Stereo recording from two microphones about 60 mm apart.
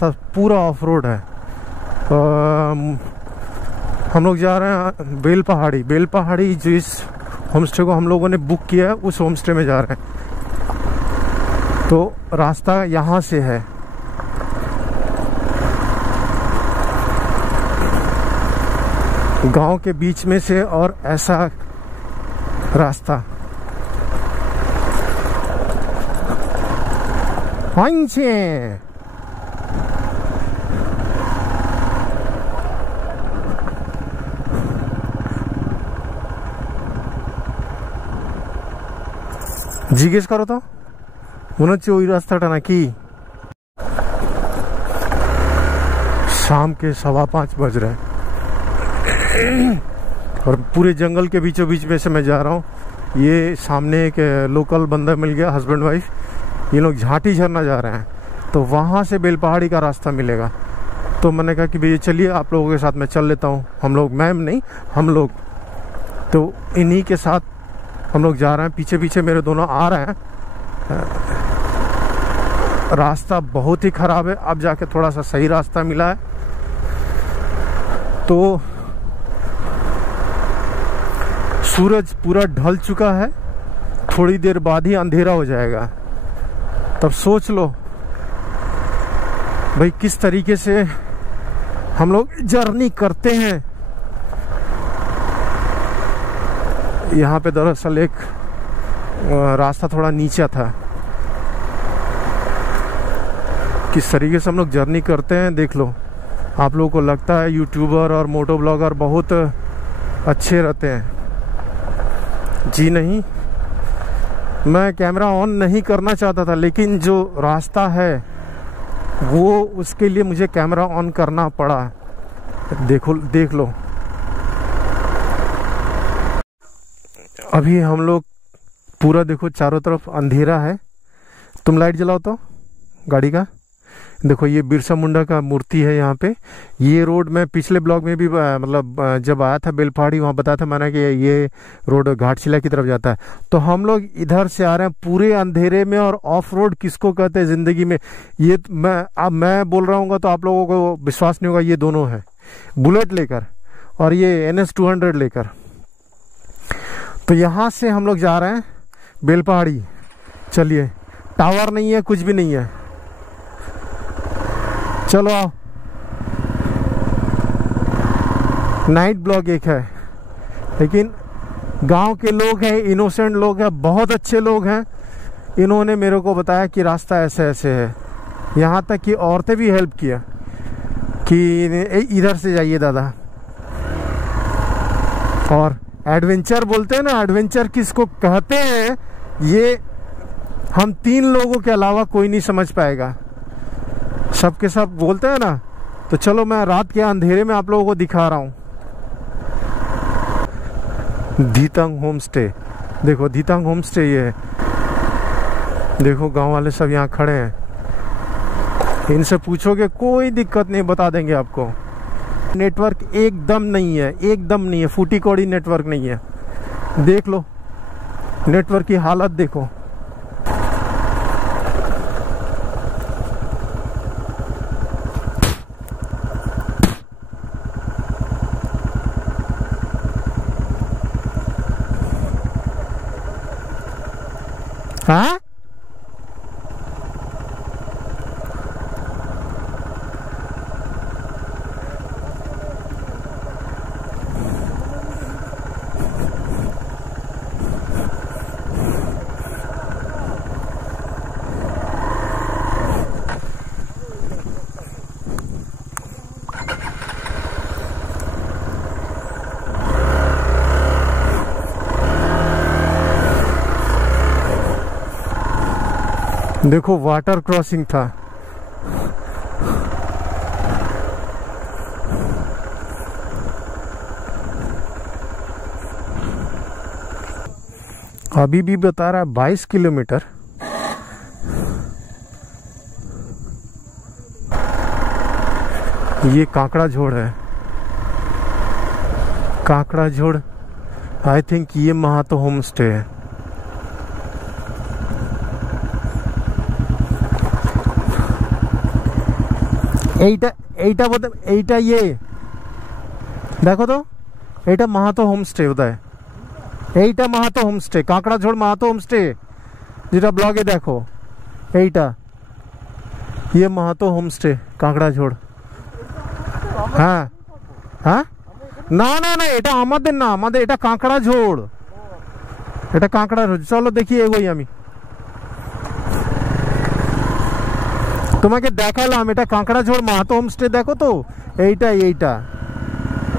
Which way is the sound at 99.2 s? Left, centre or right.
Left.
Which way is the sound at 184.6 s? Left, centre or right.
Right.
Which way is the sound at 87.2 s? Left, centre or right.
Left.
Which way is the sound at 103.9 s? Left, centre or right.
Left.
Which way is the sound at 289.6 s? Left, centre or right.
Left.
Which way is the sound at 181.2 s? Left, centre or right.
Left.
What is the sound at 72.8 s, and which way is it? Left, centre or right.
Speech, left.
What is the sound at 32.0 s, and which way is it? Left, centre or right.
Vehicle, left.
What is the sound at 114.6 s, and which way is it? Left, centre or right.
Speech, left.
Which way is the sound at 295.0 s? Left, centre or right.
Left.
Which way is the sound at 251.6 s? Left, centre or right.
Left.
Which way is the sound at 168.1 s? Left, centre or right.
Left.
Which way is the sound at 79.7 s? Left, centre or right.
Right.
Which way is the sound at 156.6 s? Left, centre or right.
Left.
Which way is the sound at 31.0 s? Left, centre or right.
Left.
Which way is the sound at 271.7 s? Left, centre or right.
Left.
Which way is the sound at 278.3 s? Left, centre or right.
Left.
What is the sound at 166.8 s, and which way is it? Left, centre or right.
Vehicle, right.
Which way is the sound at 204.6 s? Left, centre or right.
Right.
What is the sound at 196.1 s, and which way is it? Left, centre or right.
Speech, left.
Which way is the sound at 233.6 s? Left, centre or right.
Right.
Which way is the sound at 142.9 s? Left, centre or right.
Left.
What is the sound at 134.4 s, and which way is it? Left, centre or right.
Speech, left.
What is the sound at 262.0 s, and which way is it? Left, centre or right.
Vehicle, left.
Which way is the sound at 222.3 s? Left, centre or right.
Centre.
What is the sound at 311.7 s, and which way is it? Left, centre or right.
Speech, left.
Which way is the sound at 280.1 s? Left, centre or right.
Left.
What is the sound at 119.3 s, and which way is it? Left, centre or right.
Speech, left.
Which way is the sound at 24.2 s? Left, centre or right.
Right.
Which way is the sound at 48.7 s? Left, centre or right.
Left.